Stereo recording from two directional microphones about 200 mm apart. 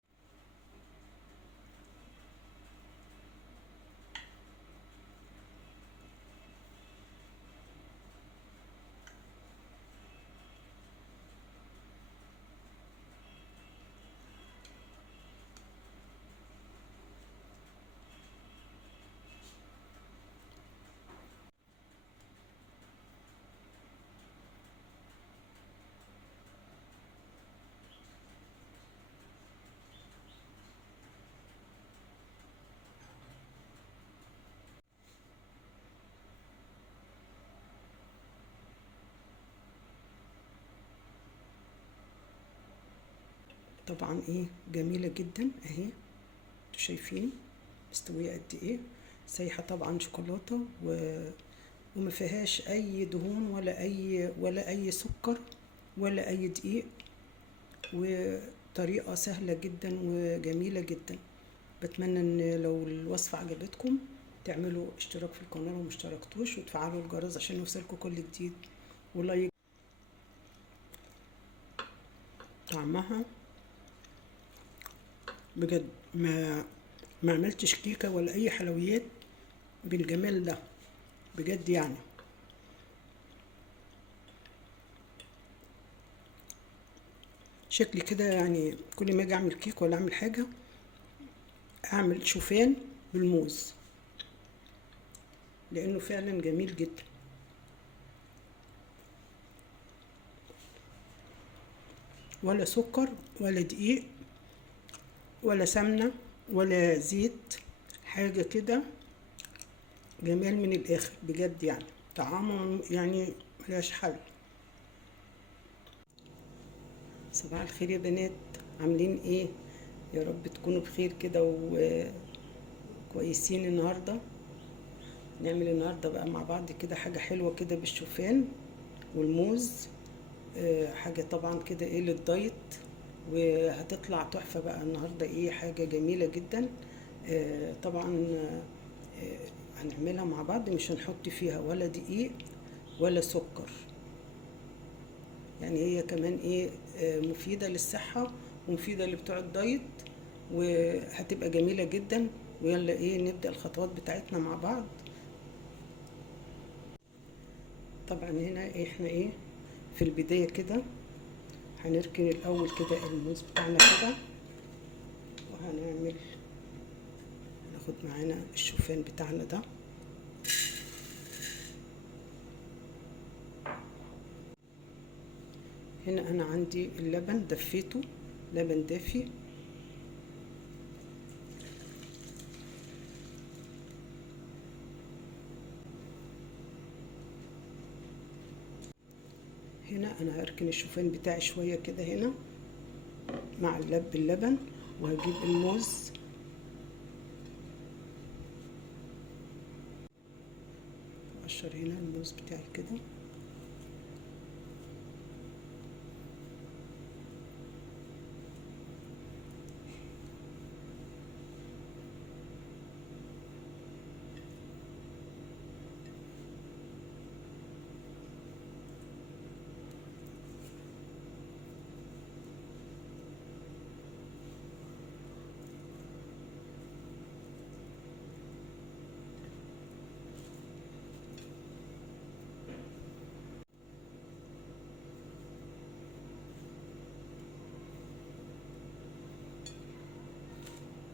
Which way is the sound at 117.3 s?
50° left (ahead or behind).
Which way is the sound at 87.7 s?
55° left (ahead or behind).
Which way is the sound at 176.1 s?
50° left (ahead or behind).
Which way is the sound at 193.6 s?
50° left (ahead or behind).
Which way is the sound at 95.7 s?
55° left (ahead or behind).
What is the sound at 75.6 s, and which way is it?
Speech, 55° left (ahead or behind).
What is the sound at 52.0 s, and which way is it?
Speech, 55° left (ahead or behind).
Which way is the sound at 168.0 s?
45° left (ahead or behind).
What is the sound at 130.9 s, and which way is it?
Speech, 55° left (ahead or behind).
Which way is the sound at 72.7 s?
55° left (ahead or behind).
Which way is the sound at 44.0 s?
55° left (ahead or behind).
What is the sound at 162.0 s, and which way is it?
Speech, 50° left (ahead or behind).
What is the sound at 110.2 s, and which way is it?
Speech, 50° left (ahead or behind).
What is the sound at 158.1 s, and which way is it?
Speech, 55° left (ahead or behind).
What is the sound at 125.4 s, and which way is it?
Speech, 55° left (ahead or behind).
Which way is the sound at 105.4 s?
50° left (ahead or behind).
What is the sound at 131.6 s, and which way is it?
A man's voice, 55° left (ahead or behind).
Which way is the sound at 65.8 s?
45° left (ahead or behind).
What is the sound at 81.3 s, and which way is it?
Speech, 40° left (ahead or behind).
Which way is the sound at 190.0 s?
55° left (ahead or behind).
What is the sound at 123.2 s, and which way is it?
Speech, 50° left (ahead or behind).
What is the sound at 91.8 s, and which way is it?
Speech, 50° left (ahead or behind).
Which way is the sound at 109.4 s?
55° left (ahead or behind).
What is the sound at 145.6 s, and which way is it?
A man's voice, 50° left (ahead or behind).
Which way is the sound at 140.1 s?
55° left (ahead or behind).